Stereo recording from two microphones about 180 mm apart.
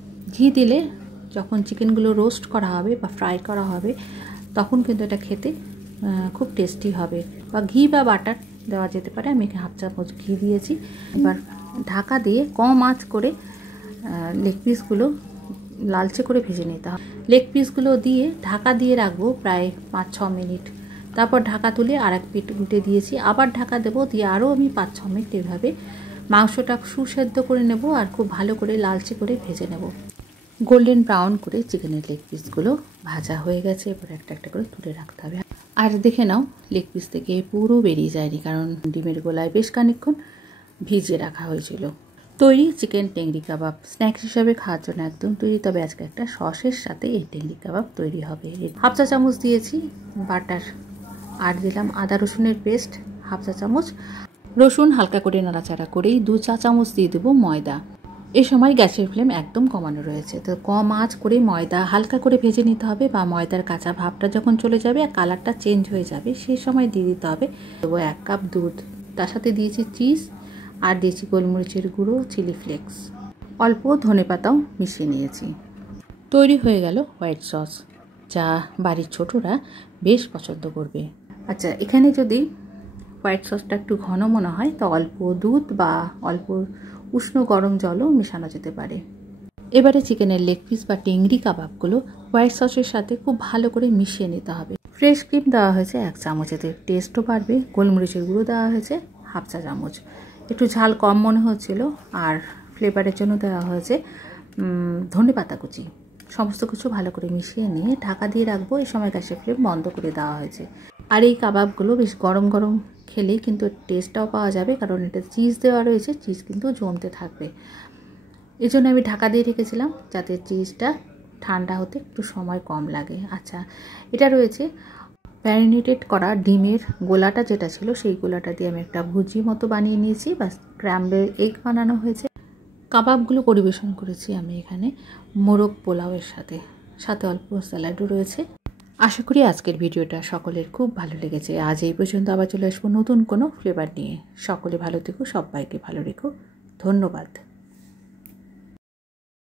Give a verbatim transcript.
ঘি দিলে যখন চিকেনগুলো রোস্ট করা হবে বা ফ্রাই করা হবে তখন কিন্তু এটা খেতে খুব টেস্টি হবে। বা ঘি বা বাটার দেওয়া যেতে পারে, আমি হাফ চামচ ঘি দিয়েছি। এবার ঢাকা দিয়ে কম আঁচ করে লেগ পিসগুলো লালচে করে ভেজে নিতে হবে। লেগ পিসগুলো দিয়ে ঢাকা দিয়ে রাখবো প্রায় পাঁচ ছ মিনিট। তারপর ঢাকা তুলে আর এক পিঠ উল্টে দিয়েছি, আবার ঢাকা দেবো, দিয়ে আরও আমি পাঁচ ছ মিনিট এভাবে মাংসটা সুসেদ্ধ করে নেব আর খুব ভালো করে লালচে করে ভেজে নেব। গোল্ডেন ব্রাউন করে চিকেনের লেগ পিসগুলো ভাজা হয়ে গেছে, এবার একটা একটা করে তুলে রাখতে হবে। আর দেখে নাও লেগ পিস থেকে পুরো বেরিয়ে যায়নি, কারণ ডিমের গোলায় বেশ খানিকক্ষণ ভিজিয়ে রাখা হয়েছিল। তৈরি চিকেন টেংরি কাবাব স্ন্যাক্স হিসাবে খাওয়ার জন্য একদম তৈরি। তবে আজকে একটা সসের সাথে এই টেংরি কাবাব তৈরি হবে। হাফ চা চামচ দিয়েছি বাটার, আর দিলাম আদা রসুনের পেস্ট হাফ চা চামচ। রসুন হালকা করে নাড়াচাড়া করেই দু চা চামচ দিয়ে দেবো ময়দা। এই সময় গ্যাসের ফ্লেম একদম কমানো রয়েছে, তো কম আঁচ করে ময়দা হালকা করে ভেজে নিতে হবে। বা ময়দার কাঁচা ভাবটা যখন চলে যাবে আর কালারটা চেঞ্জ হয়ে যাবে সেই সময় দিয়ে দিতে হবে দেবো এক কাপ দুধ। তার সাথে দিয়েছি চিজ আর দিয়েছি গোলমরিচের গুঁড়ো, চিলি ফ্লেক্স, অল্প ধনেপাতাও মিশিয়ে নিয়েছি। তৈরি হয়ে গেল হোয়াইট সস, যা বাড়ির ছোটরা বেশ পছন্দ করবে। আচ্ছা, এখানে যদি হোয়াইট সসটা একটু ঘন মনে হয় তো অল্প দুধ বা অল্প উষ্ণ গরম জলও মেশানো যেতে পারে। এবারে চিকেনের লেগ পিস বা টেংরি কাবাবগুলো হোয়াইট সসের সাথে খুব ভালো করে মিশিয়ে নিতে হবে। ফ্রেশ ক্রিম দেওয়া হয়েছে এক চামচ, এতে টেস্টও বাড়বে। গোলমরিচের গুঁড়ো দেওয়া হয়েছে হাফ চা চামচ, একটু ঝাল কম মনে হচ্ছিল। আর ফ্লেভারের জন্য দেওয়া হয়েছে ধনে পাতা কুচি। সমস্ত কিছু ভালো করে মিশিয়ে নিয়ে ঢাকা দিয়ে রাখবো। এই সময় গ্যাসের ফ্লেম বন্ধ করে দেওয়া হয়েছে। আর এই কাবাবগুলো বেশ গরম গরম খেলেই কিন্তু টেস্টটাও পাওয়া যাবে, কারণ এটা চিজ দেওয়া রয়েছে, চিজ কিন্তু জমতে থাকবে। এই জন্য আমি ঢাকা দিয়ে রেখেছিলাম যাতে চিজটা ঠান্ডা হতে একটু সময় কম লাগে। আচ্ছা, এটা রয়েছে ম্যারিনেটেড করা ডিমের গোলাটা যেটা ছিল সেই গোলাটা দিয়ে আমি একটা ভুজি মতো বানিয়ে নিয়েছি, বা স্ক্র্যাম্বল এগ বানানো হয়েছে। কাবাবগুলো পরিবেশন করেছি আমি এখানে মোরগ পোলাওয়ের সাথে, সাথে অল্প স্যালাডও রয়েছে। আশা করি আজকের ভিডিওটা সকলের খুব ভালো লেগেছে। আজ এই পর্যন্ত, আবার চলে আসবো নতুন কোনো ফ্লেভার নিয়ে। সকলে ভালো থেকো, সবাইকে ভালো রেখো। ধন্যবাদ।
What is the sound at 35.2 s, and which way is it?
A woman's voice, 25° right (ahead or behind).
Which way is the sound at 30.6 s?
30° right (ahead or behind).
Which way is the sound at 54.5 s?
40° right (ahead or behind).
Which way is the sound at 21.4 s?
30° right (ahead or behind).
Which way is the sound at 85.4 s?
20° right (ahead or behind).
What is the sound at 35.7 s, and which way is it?
A woman's voice, 40° right (ahead or behind).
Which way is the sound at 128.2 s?
15° right (ahead or behind).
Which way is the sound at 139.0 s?
40° right (ahead or behind).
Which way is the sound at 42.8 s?
25° right (ahead or behind).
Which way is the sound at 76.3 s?
35° right (ahead or behind).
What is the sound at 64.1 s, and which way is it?
A woman's voice, 30° right (ahead or behind).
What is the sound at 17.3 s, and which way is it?
A woman's voice, 25° right (ahead or behind).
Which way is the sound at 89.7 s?
30° right (ahead or behind).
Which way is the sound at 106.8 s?
15° right (ahead or behind).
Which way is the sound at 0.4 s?
35° right (ahead or behind).